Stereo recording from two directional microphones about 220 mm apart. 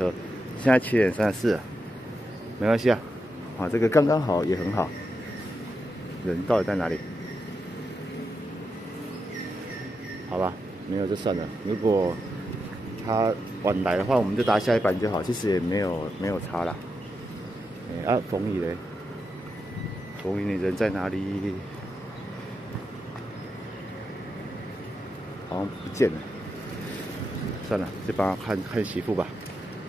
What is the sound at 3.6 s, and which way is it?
Speech, 10° left (ahead or behind).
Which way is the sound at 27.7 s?
Centre (ahead or behind).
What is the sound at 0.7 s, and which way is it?
Speech, 5° left (ahead or behind).